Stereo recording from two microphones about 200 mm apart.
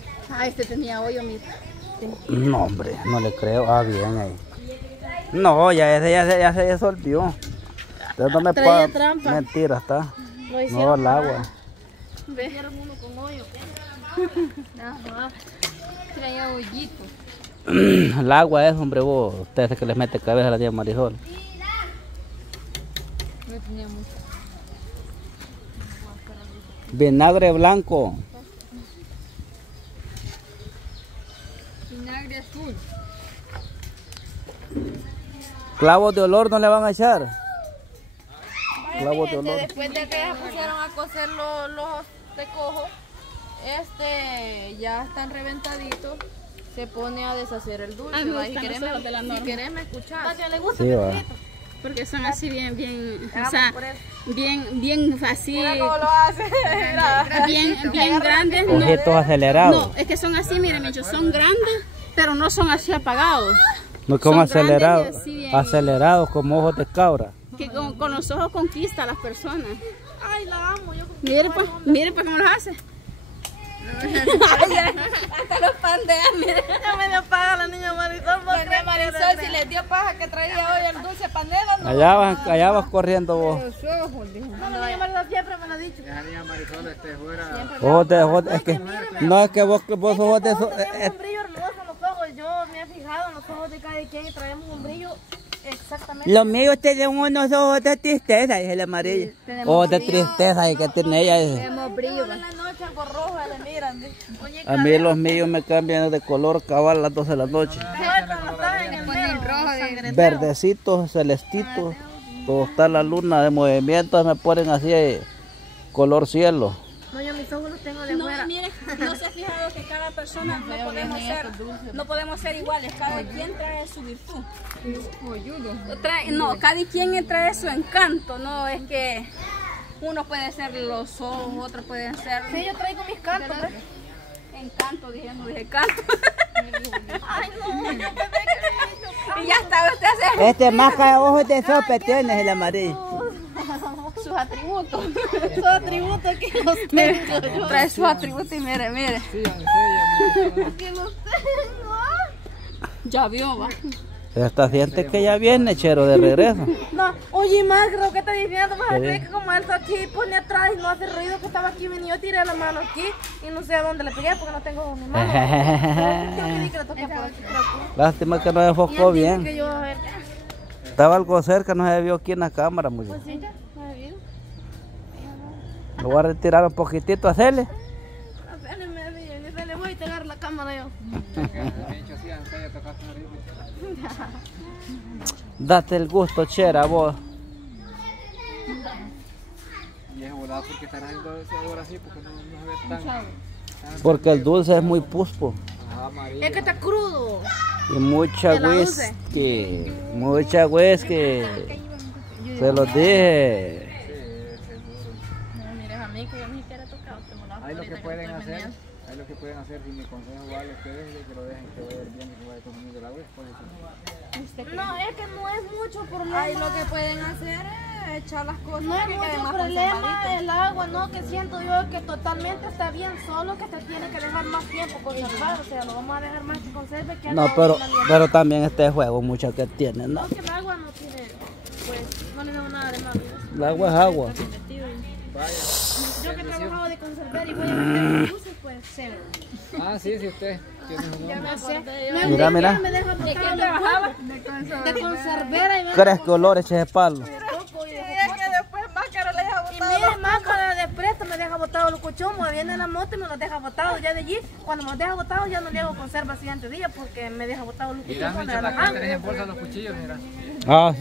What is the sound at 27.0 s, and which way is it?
Speech, 20° right (ahead or behind).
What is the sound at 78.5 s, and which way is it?
Speech, 30° right (ahead or behind).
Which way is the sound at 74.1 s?
25° right (ahead or behind).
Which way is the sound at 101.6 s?
10° right (ahead or behind).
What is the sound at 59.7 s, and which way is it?
A woman's voice, 55° right (ahead or behind).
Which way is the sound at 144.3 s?
5° right (ahead or behind).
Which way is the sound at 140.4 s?
15° right (ahead or behind).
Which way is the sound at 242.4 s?
10° left (ahead or behind).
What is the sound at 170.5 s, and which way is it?
Speech, centre (ahead or behind).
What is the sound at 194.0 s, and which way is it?
Speech, 20° right (ahead or behind).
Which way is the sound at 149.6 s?
25° right (ahead or behind).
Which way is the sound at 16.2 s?
55° left (ahead or behind).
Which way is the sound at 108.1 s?
5° left (ahead or behind).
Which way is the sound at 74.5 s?
35° right (ahead or behind).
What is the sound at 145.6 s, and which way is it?
Speech, 25° right (ahead or behind).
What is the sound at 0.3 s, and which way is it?
A woman's voice, 25° left (ahead or behind).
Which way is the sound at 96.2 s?
20° right (ahead or behind).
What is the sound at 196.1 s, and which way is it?
Speech, 55° left (ahead or behind).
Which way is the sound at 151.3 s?
15° right (ahead or behind).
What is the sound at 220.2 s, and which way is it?
A woman's voice, 30° left (ahead or behind).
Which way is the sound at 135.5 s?
10° left (ahead or behind).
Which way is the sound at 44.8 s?
45° left (ahead or behind).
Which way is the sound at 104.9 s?
10° right (ahead or behind).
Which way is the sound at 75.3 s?
30° left (ahead or behind).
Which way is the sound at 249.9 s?
Centre (ahead or behind).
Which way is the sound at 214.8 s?
10° left (ahead or behind).